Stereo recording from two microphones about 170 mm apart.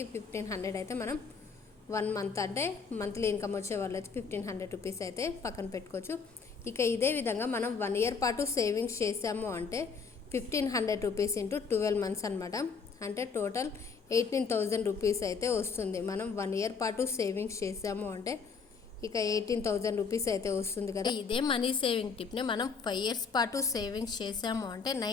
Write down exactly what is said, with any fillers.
Fifteen hundred అయితే మనం one month అంటే మంత్లీ ఇన్కమ్ వచ్చే వాళ్ళు అయితే ఫిఫ్టీన్ హండ్రెడ్ రూపీస్ అయితే పక్కన పెట్టుకోవచ్చు. ఇక ఇదే విధంగా మనం వన్ ఇయర్ పాటు సేవింగ్స్ చేసాము అంటే fifteen hundred rupees into twelve months అనమాట. అంటే టోటల్ ఎయిటీన్ థౌజండ్ రూపీస్ అయితే వస్తుంది. మనం వన్ ఇయర్ పాటు సేవింగ్స్ చేసాము అంటే ఇక ఎయిటీన్ థౌజండ్ రూపీస్ అయితే వస్తుంది కదా. ఇదే మనీ సేవింగ్ టిప్ని మనం ఫైవ్ ఇయర్స్ పాటు సేవింగ్స్ చేసాము అంటే నైన్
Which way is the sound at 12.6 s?
15° left (ahead or behind).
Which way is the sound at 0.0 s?
15° left (ahead or behind).